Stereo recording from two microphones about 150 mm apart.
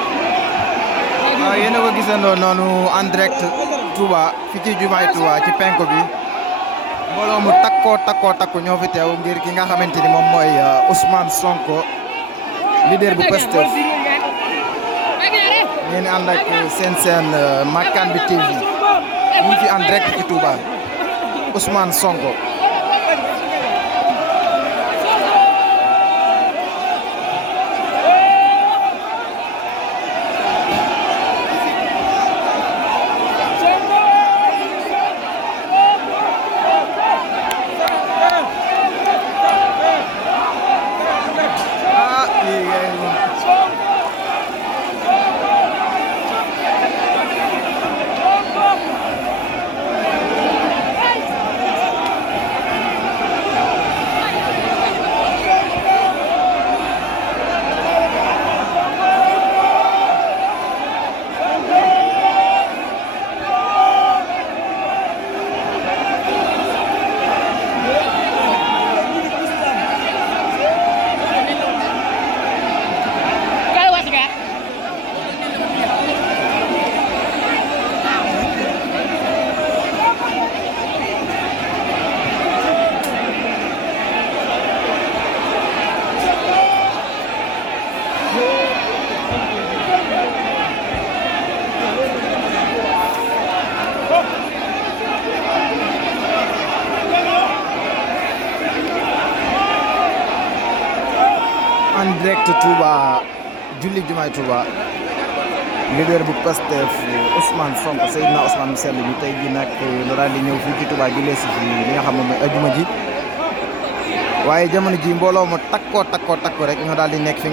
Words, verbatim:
waaw yéen a ko gisandoo noonu en direct Touba fi ci jumaay Touba ci penku bi mbooloo mu takkoo takkoo takku ñoo fi teew ngir ki nga xamante ni moom mooy Ousmane Sonko leader bu Pastef ngeen ànd ak seen seen Makkaan bi T V ñu fi en direct ci Touba Ousmane Sonko. En direct Touba julli jumaay Touba leader bu Pastef Ousmane Sonko Seydina Ousmane Sell bi tey jii nag la daal di ñëw fii ci Touba jullee si fi li nga xam ne mooy ajuma ji waaye jamono ji mbooloo mu takkoo takkoo takku rek ñoo daal di nekk fi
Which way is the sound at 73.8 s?
45° left (ahead or behind).